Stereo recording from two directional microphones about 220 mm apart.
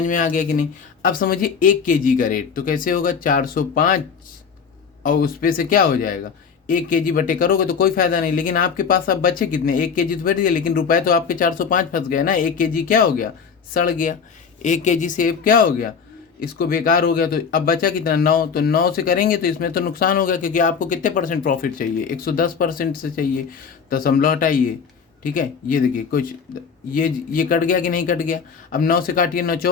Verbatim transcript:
में आ गया कि नहीं। अब समझिए एक केजी का रेट, तो कैसे होगा चार सौ पाँच और उस पे से क्या हो जाएगा एक केजी बटे करोगे तो कोई फायदा नहीं, लेकिन आपके पास अब बचे कितने, एक केजी तो बैठ गया, लेकिन रुपए तो आपके चार सौ पाँच फंस गए ना। एक केजी क्या हो गया, सड़ गया। एक केजी सेब क्या हो गया, इसको बेकार हो गया। तो अब बचा कितना, नौ। तो नौ से करेंगे तो इसमें तो नुकसान हो गया, क्योंकि आपको कितने परसेंट प्रॉफिट चाहिए, एक सौ दस परसेंट से चाहिए। दशमलव हटाइए, ठीक है, ये देखिए कुछ ये ये कट गया कि नहीं कट गया। अब नौ से काटिए, नौ चौ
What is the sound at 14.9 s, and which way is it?
Speech, 35° left (ahead or behind).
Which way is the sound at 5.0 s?
40° left (ahead or behind).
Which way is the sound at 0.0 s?
35° left (ahead or behind).